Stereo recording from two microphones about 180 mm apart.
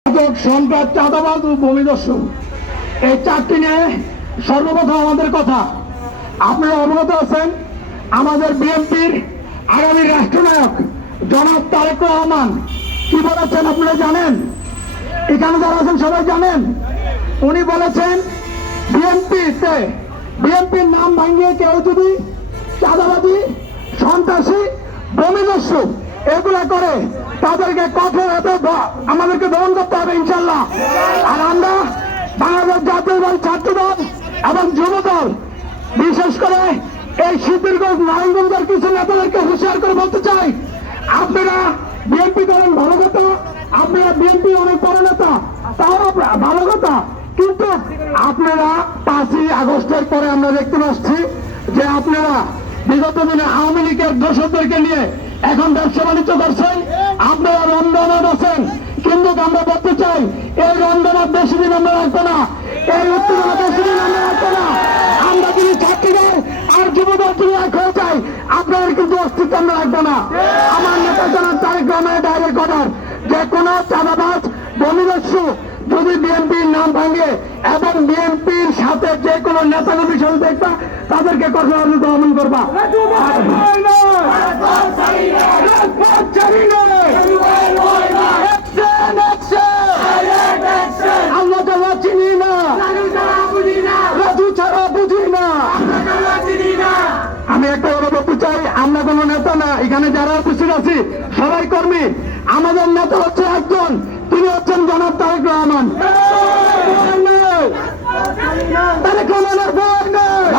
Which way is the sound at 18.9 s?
20° left (ahead or behind).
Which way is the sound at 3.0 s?
30° left (ahead or behind).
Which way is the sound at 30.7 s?
55° left (ahead or behind).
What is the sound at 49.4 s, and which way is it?
Speech, 20° left (ahead or behind).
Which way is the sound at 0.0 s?
60° left (ahead or behind).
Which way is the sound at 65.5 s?
45° left (ahead or behind).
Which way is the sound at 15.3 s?
20° left (ahead or behind).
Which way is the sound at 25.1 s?
10° left (ahead or behind).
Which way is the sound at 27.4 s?
15° left (ahead or behind).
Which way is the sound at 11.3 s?
45° left (ahead or behind).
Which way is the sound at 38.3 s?
25° left (ahead or behind).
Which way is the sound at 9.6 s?
50° left (ahead or behind).